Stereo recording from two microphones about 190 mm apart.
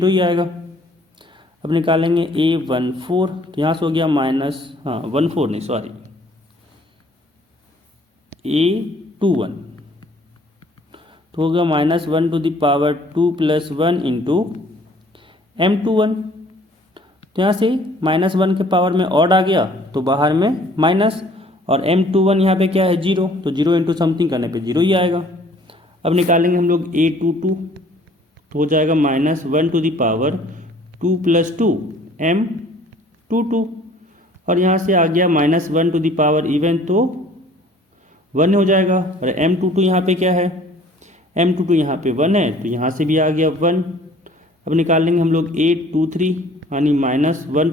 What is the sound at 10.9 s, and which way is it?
Speech, 25° right (ahead or behind).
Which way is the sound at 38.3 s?
40° right (ahead or behind).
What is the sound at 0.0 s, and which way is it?
Speech, 25° right (ahead or behind).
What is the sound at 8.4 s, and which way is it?
Speech, 35° right (ahead or behind).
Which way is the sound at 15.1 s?
25° right (ahead or behind).